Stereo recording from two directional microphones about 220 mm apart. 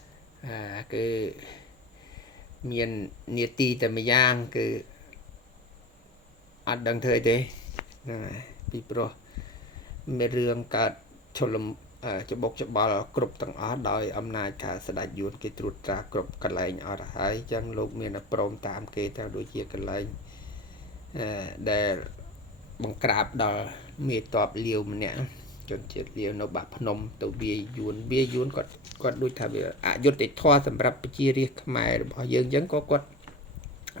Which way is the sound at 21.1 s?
20° left (ahead or behind).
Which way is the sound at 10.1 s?
20° left (ahead or behind).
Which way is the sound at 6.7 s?
20° left (ahead or behind).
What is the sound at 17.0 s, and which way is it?
Speech, 20° left (ahead or behind).